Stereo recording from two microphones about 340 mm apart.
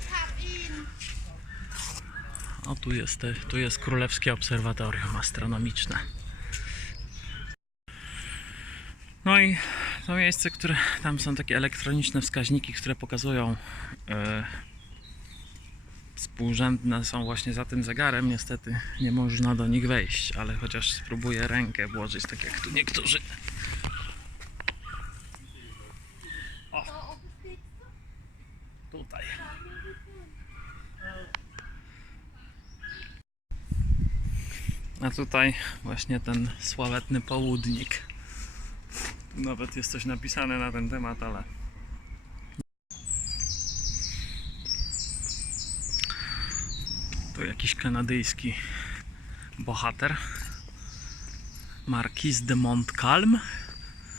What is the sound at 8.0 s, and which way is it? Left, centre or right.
Vehicle, centre.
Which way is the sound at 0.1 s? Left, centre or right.
Right.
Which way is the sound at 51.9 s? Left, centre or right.
Centre.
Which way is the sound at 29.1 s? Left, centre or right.
Left.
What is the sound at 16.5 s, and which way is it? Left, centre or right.
Speech, centre.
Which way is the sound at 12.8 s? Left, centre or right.
Centre.